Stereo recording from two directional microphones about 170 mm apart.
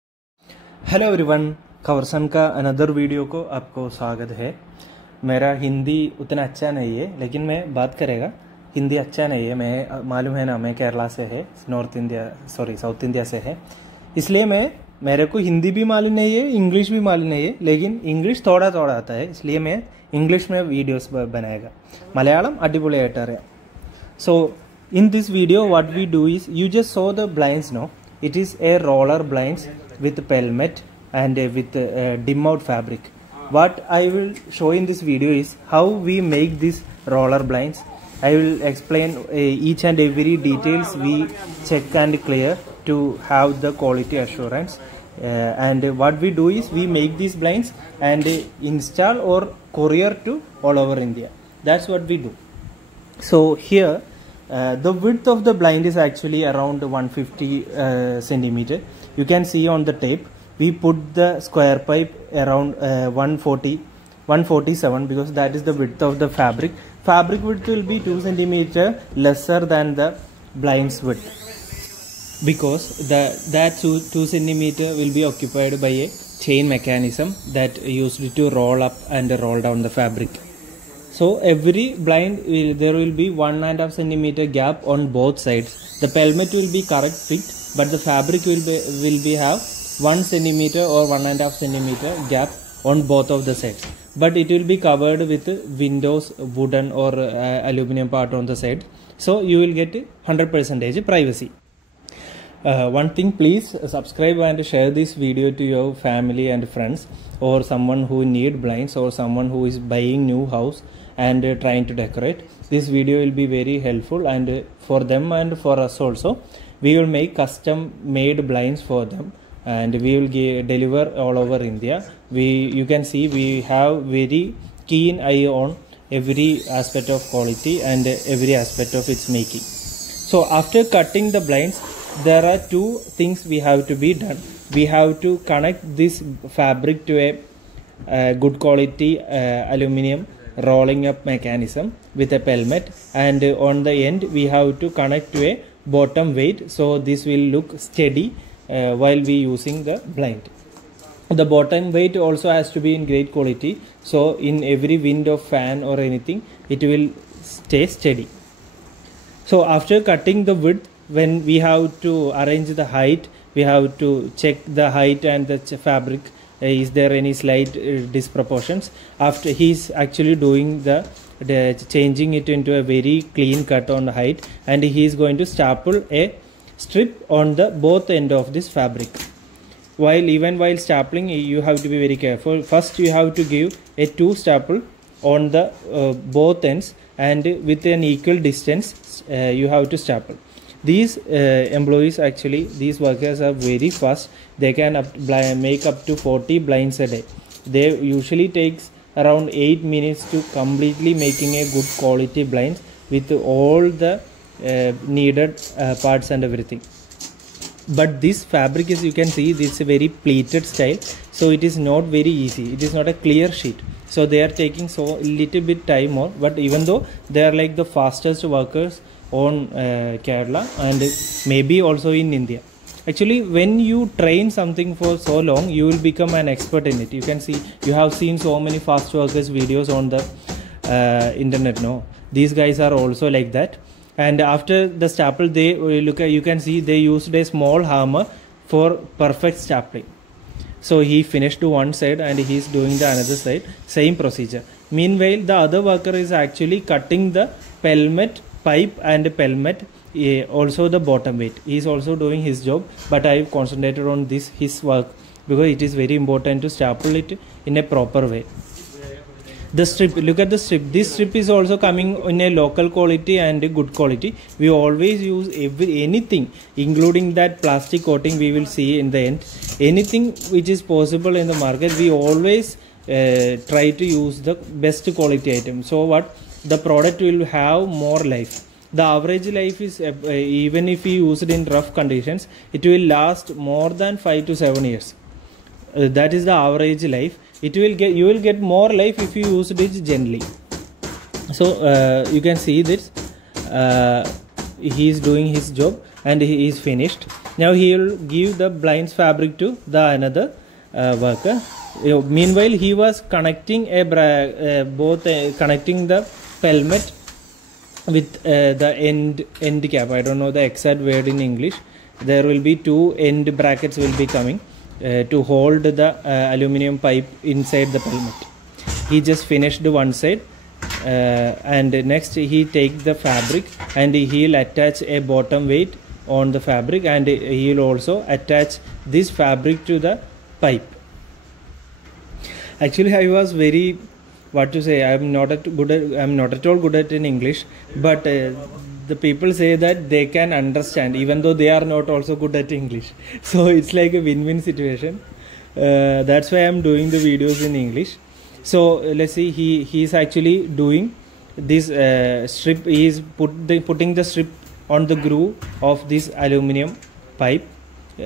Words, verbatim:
Hello everyone, खबरसन का another video को आपको स्वागत है। मेरा हिंदी उतना अच्छा नहीं है, लेकिन मैं बात करेगा। हिंदी अच्छा नहीं है, मैं मालूम है ना, मैं केरला से है, north India sorry south India से है, इसलिए मैं मेरे को हिंदी भी मालूम नहीं है, इंग्लिश भी मालूम नहीं है, लेकिन इंग्लिश थोड़ा थोड़ा आता है, इसलिए मैं इंग्लिश में वीडियोस बनाएगा। मलयालम अടിപൊളിയായിട്ട് അറിയാം। So in this video what we do is, you just saw the blinds, no? It is a roller blinds with pelmet and uh, with uh, dim out fabric. What I will show in this video is how we make these roller blinds. I will explain uh, each and every details we check and clear to have the quality assurance. Uh, and uh, what we do is we make these blinds and uh, install or courier to all over India. That's what we do. So here uh, the width of the blind is actually around one hundred fifty uh, centimeter. You can see on the tape we put the square pipe around uh, one forty, one forty-seven, because that is the width of the fabric. Fabric width will be two centimeter lesser than the blind's width, because the that two, two centimeter will be occupied by a chain mechanism that used to roll up and roll down the fabric. So every blind will, there will be one and a half centimeter gap on both sides. The pelmet will be correct fit, but the fabric will be will be have one centimeter or one and a half centimeter gap on both of the sides. But it will be covered with windows, wooden or uh, aluminum part on the side. So you will get one hundred percent privacy. Uh, one thing, please subscribe and share this video to your family and friends, or someone who need blinds, or someone who is buying new house and uh, trying to decorate. This video will be very helpful, and uh, for them and for us also. We will make custom made blinds for them, and we will give, deliver all over India. We you can see we have very keen eye on every aspect of quality and uh, every aspect of its making. So after cutting the blinds, there are two things we have to be done. We have to connect this fabric to a uh, good quality uh, aluminum rolling up mechanism with a pelmet, and uh, on the end we have to connect to a bottom weight, so this will look steady uh, while we using the blind. The bottom weight also has to be in great quality, so in every wind of fan or anything it will stay steady. So after cutting the width, when we have to arrange the height, we have to check the height and the fabric. Uh, is there any slight uh, disproportions? After he's actually doing the, the changing it into a very clean cut on the height, and he is going to staple a strip on the both end of this fabric. while even while stapling you have to be very careful. First you have to give a two staple on the uh, both ends, and with an equal distance uh, you have to staple. These uh, employees, actually these workers are very fast. They can up make up to forty blinds a day. They usually takes around eight minutes to completely making a good quality blinds with all the uh, needed uh, parts and everything. But this fabric is, you can see, this is a very pleated style, so it is not very easy. It is not a clear sheet, so they are taking so little bit time more. But even though they are like the fastest workers on uh, Kerala and maybe also in India. Actually, when you train something for so long, you will become an expert in it. You can see, you have seen so many fast workers videos on the uh, internet. No, these guys are also like that. And after the staple, they look at, you can see they used a small hammer for perfect stapling. So he finished to one side and he is doing the another side, same procedure. Meanwhile, the other worker is actually cutting the pelmet pipe and pelmet, uh, also the bottom weight. He is also doing his job, but I have concentrated on this his work because it is very important to staple it in a proper way. The strip, look at the strip. This strip is also coming in a local quality and a good quality. We always use every anything, including that plastic coating we will see in the end. Anything which is possible in the market, we always uh, try to use the best quality item. So what? The product will have more life. The average life is, uh, even if we use it in rough conditions, it will last more than five to seven years. Uh, that is the average life. It will get, you will get more life if you use it gently. So uh, you can see this. Uh, he is doing his job and he is finished. Now he will give the blinds fabric to the another uh, worker. You know, meanwhile, he was connecting a uh, both uh, connecting the pelmet with uh, the end end cap. I don't know the exact word in English. There will be two end brackets will be coming uh, to hold the uh, aluminum pipe inside the pelmet. He just finished one side, uh, and next he take the fabric and he will attach a bottom weight on the fabric, and he will also attach this fabric to the pipe. Actually, I was very, what to say, I am not at good at, I am not at all good at in English, but uh, the people say that they can understand even though they are not also good at English. So it's like a win-win situation. Uh, that's why I am doing the videos in English. So uh, let's see, he he is actually doing this uh, strip. He is put the, putting the strip on the groove of this aluminum pipe. Uh,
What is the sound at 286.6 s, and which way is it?
Speech, 40° right (ahead or behind).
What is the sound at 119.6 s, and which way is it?
Speech, 35° right (ahead or behind).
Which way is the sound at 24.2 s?
20° right (ahead or behind).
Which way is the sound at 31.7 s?
20° right (ahead or behind).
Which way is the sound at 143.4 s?
35° right (ahead or behind).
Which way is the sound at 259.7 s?
40° right (ahead or behind).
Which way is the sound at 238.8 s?
40° right (ahead or behind).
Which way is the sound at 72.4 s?
45° right (ahead or behind).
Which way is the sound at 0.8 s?
30° right (ahead or behind).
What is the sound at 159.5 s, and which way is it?
Speech, 40° right (ahead or behind).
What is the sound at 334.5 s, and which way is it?
A man's voice, 45° right (ahead or behind).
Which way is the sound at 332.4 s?
45° right (ahead or behind).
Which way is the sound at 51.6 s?
35° right (ahead or behind).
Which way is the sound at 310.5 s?
40° right (ahead or behind).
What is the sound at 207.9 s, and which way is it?
Speech, 40° right (ahead or behind).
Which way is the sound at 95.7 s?
35° right (ahead or behind).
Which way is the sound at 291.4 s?
40° right (ahead or behind).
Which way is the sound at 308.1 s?
40° right (ahead or behind).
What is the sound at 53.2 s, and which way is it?
Speech, 20° left (ahead or behind).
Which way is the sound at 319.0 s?
40° right (ahead or behind).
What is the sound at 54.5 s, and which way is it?
Speech, 25° right (ahead or behind).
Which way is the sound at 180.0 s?
40° right (ahead or behind).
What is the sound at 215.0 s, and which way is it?
A man's voice, 35° right (ahead or behind).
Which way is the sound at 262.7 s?
40° right (ahead or behind).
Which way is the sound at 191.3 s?
45° right (ahead or behind).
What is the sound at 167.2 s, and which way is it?
Speech, 40° right (ahead or behind).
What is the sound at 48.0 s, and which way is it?
Speech, 30° right (ahead or behind).